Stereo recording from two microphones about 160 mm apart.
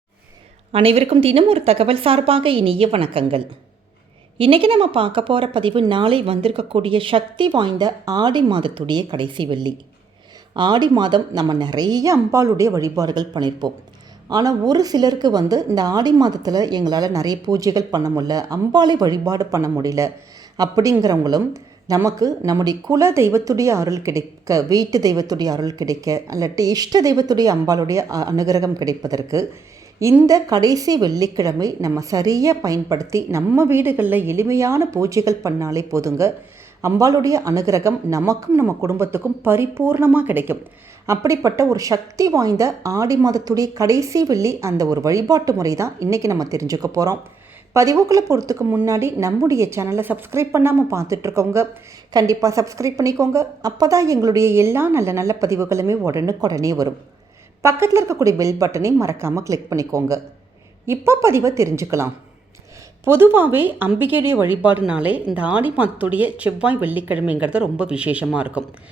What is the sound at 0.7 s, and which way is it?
A woman's voice, 35° right (ahead or behind).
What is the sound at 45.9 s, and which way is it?
A woman's voice, 20° right (ahead or behind).